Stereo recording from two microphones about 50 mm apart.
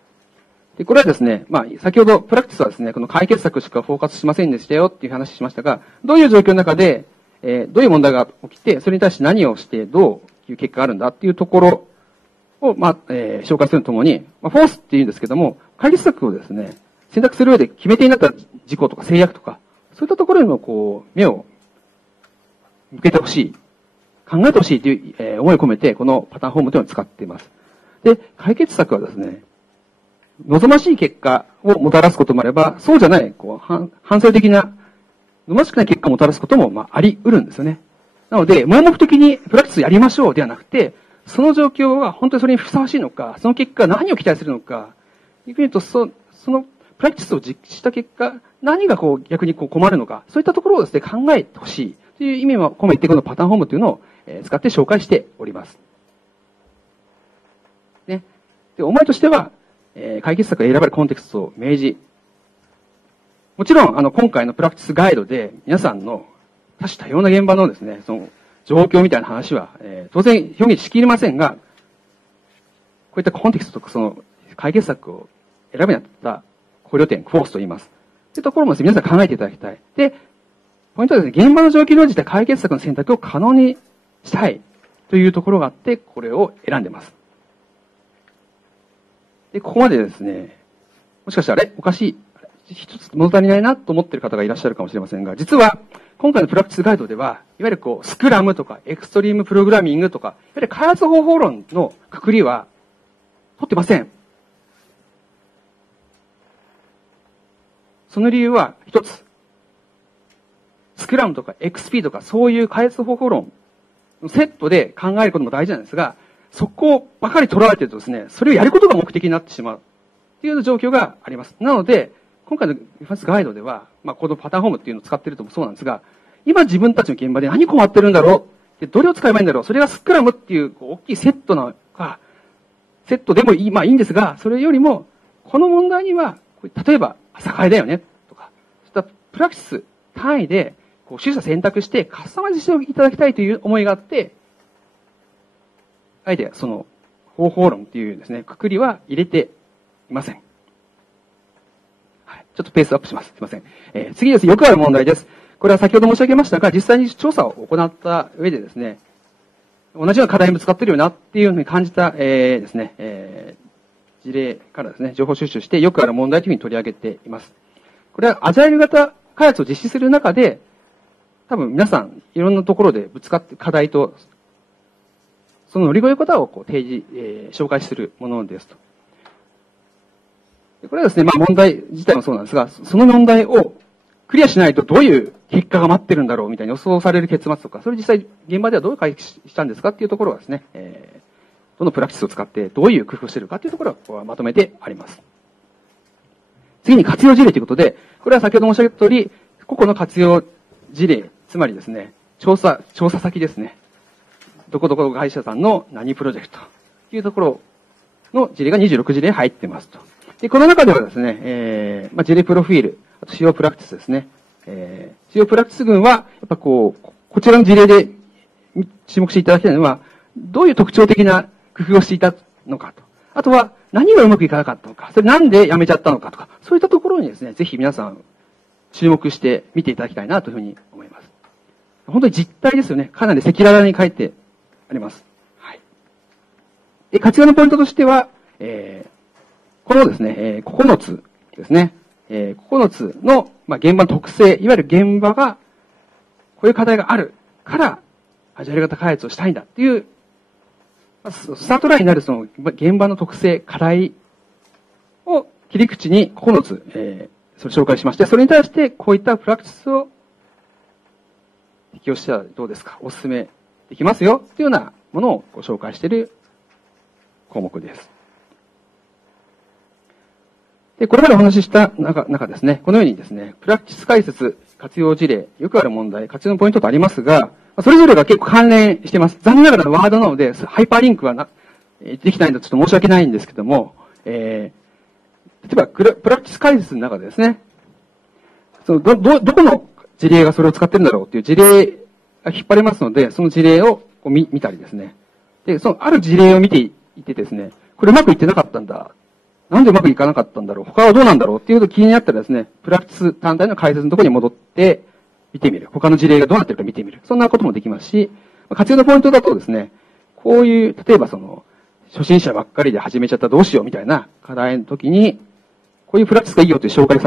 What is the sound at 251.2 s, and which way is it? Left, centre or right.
Speech, centre.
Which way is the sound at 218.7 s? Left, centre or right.
Centre.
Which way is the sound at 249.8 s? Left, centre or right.
Centre.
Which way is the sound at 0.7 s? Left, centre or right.
Centre.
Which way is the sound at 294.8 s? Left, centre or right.
Centre.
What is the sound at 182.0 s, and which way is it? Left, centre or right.
Speech, centre.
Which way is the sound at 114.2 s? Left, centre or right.
Centre.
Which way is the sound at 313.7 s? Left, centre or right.
Centre.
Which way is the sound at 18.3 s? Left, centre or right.
Centre.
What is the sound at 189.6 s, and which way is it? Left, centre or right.
Speech, centre.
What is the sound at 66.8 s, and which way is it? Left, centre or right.
Speech, centre.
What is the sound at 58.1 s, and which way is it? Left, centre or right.
Speech, centre.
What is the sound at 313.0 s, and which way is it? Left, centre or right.
Speech, centre.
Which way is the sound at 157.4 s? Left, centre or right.
Centre.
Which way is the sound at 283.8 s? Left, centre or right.
Centre.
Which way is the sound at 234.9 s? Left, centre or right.
Centre.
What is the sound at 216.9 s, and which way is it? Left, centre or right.
Speech, centre.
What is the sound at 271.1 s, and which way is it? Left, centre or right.
Speech, centre.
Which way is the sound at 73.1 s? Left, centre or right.
Centre.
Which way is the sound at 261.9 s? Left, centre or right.
Centre.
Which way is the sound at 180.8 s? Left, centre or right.
Centre.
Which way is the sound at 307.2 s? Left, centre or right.
Centre.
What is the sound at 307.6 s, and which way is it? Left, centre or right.
Speech, centre.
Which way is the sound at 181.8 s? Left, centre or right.
Right.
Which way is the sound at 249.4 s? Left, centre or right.
Centre.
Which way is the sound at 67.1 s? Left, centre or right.
Centre.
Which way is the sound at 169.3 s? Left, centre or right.
Centre.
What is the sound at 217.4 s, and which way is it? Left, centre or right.
Speech, centre.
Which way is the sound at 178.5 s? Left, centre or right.
Centre.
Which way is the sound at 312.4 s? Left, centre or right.
Centre.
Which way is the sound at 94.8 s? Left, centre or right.
Centre.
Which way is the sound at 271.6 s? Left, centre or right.
Centre.